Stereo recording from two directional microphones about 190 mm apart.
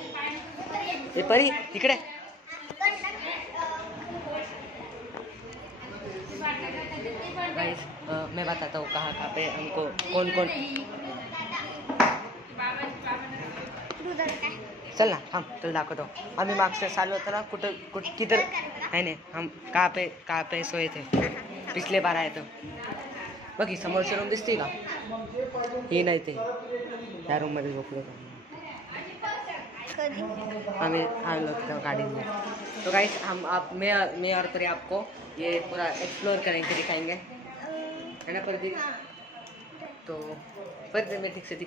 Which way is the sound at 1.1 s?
15° left (ahead or behind).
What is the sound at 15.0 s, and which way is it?
Speech, 20° right (ahead or behind).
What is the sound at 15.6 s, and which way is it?
A woman's voice, 10° right (ahead or behind).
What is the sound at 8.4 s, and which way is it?
Speech, 20° right (ahead or behind).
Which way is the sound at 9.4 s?
30° right (ahead or behind).